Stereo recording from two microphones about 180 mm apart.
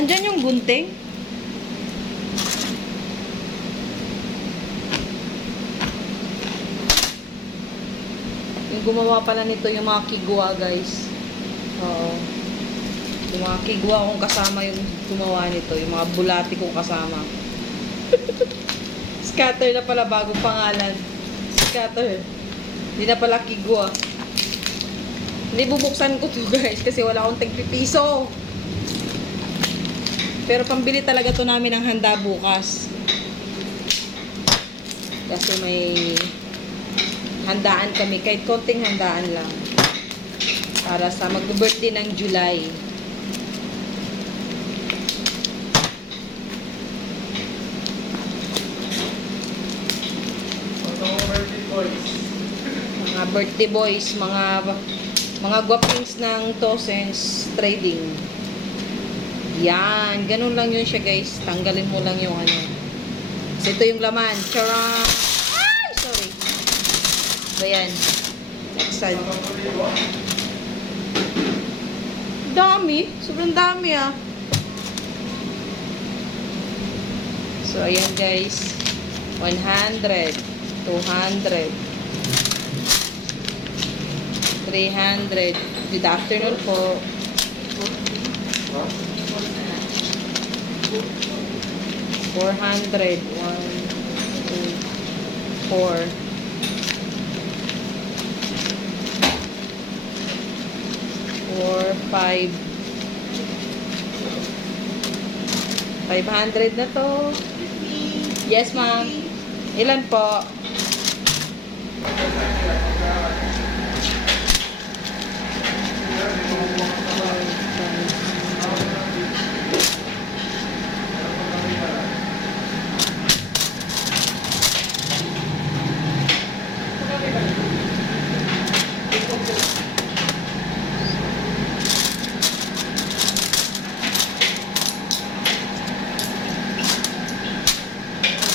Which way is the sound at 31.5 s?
40° right (ahead or behind).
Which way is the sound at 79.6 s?
20° right (ahead or behind).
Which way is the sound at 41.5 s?
15° right (ahead or behind).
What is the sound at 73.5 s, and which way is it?
Speech, 20° right (ahead or behind).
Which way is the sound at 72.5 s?
20° right (ahead or behind).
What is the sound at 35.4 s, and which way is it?
A woman's voice, 20° right (ahead or behind).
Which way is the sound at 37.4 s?
20° right (ahead or behind).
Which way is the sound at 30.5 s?
20° right (ahead or behind).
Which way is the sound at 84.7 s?
20° right (ahead or behind).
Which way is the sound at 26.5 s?
15° right (ahead or behind).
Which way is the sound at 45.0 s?
15° right (ahead or behind).